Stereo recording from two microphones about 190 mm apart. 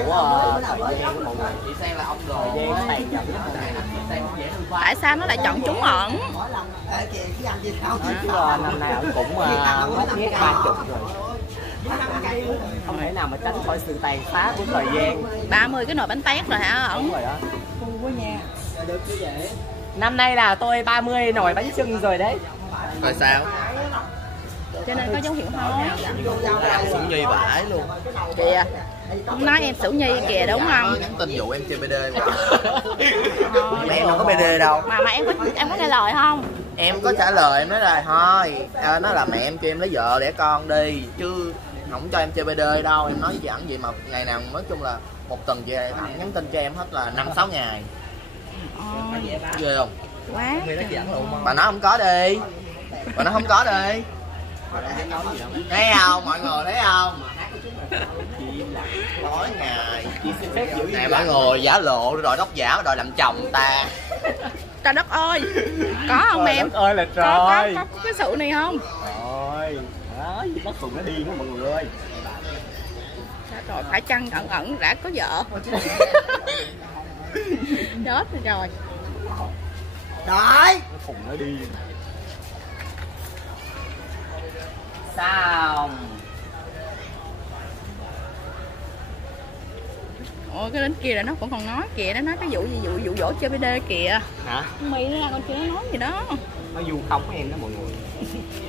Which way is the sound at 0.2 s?
15° left (ahead or behind).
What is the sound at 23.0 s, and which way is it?
Speech, 50° right (ahead or behind).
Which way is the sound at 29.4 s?
10° left (ahead or behind).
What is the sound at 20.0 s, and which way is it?
A woman's voice, 5° left (ahead or behind).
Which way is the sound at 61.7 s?
10° left (ahead or behind).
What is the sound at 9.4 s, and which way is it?
Speech, 25° left (ahead or behind).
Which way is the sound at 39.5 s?
20° right (ahead or behind).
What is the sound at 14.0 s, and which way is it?
A woman's voice, 20° left (ahead or behind).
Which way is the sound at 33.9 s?
15° right (ahead or behind).